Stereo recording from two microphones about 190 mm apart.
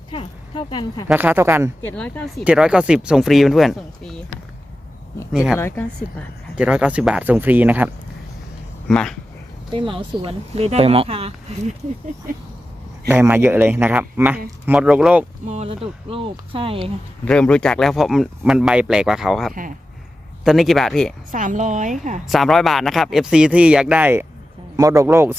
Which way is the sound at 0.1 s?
25° left (ahead or behind).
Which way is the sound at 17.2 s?
5° left (ahead or behind).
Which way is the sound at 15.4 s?
35° right (ahead or behind).